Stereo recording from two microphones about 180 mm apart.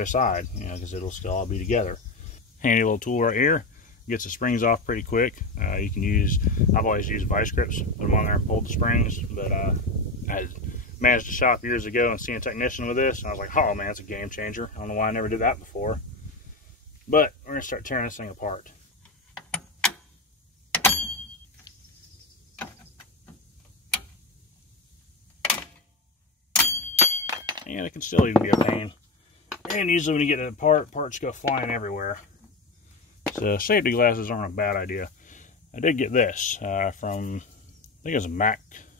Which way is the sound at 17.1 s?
50° left (ahead or behind).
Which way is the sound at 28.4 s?
35° left (ahead or behind).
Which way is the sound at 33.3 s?
50° left (ahead or behind).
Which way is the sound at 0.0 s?
45° left (ahead or behind).